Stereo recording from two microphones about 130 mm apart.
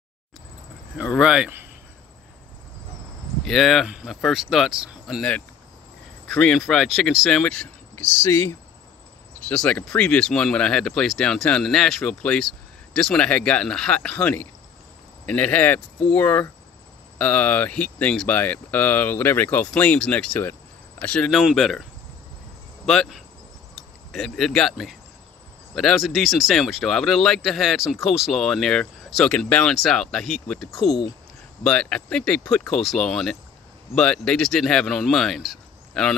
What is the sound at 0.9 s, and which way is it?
Speech, 5° right (ahead or behind).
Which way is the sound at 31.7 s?
10° left (ahead or behind).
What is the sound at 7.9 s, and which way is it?
Speech, 20° left (ahead or behind).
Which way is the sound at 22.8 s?
Centre (ahead or behind).